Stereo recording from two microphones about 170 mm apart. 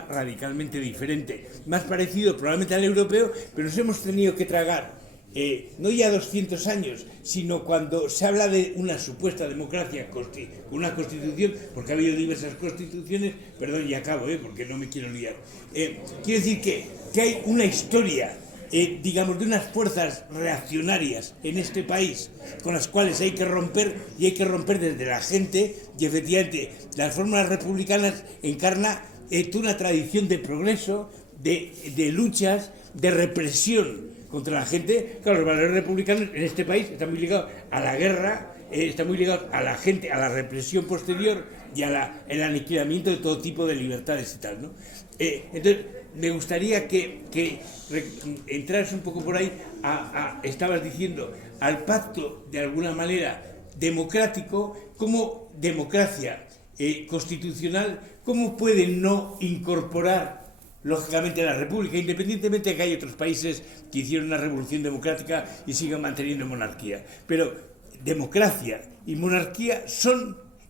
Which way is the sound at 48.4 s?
90° left.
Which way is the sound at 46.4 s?
90° left.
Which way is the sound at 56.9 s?
90° left.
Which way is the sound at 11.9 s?
55° left (ahead or behind).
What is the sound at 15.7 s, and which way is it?
A man's voice, 75° left (ahead or behind).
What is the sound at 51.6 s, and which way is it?
A man's voice, 55° left (ahead or behind).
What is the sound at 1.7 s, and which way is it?
A man's voice, 55° left (ahead or behind).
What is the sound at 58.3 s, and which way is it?
A man's voice, 55° left (ahead or behind).